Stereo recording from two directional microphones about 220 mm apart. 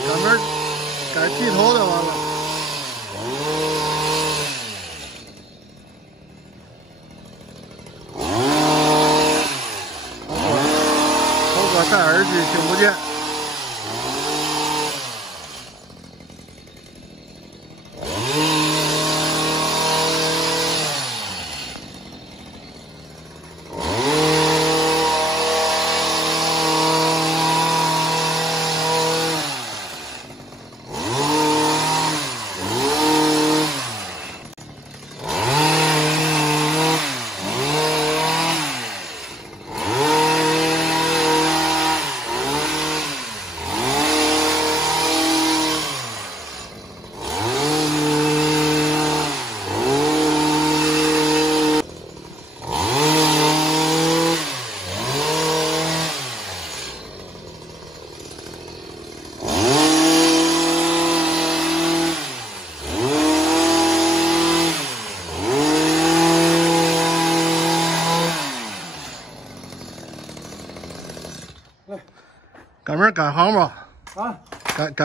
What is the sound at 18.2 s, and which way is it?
Chainsaw, centre (ahead or behind).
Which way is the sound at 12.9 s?
Centre (ahead or behind).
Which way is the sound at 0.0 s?
Centre (ahead or behind).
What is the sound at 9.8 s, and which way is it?
Vehicle, centre (ahead or behind).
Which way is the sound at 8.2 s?
Centre (ahead or behind).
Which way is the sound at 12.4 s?
Centre (ahead or behind).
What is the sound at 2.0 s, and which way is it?
Chainsaw, centre (ahead or behind).